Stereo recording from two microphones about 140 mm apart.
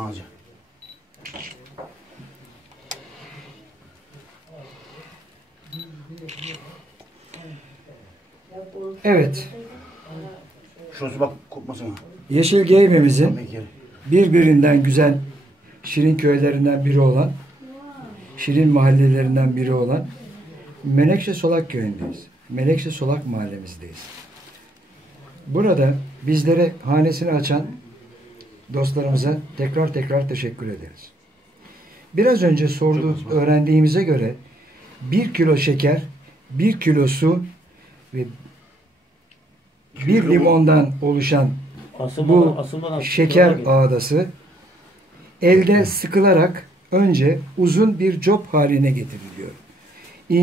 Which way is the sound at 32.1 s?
90° right.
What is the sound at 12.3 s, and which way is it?
Speech, 50° right (ahead or behind).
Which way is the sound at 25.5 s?
80° right.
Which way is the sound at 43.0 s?
90° right.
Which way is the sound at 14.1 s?
65° right (ahead or behind).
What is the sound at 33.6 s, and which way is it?
Speech, 90° right.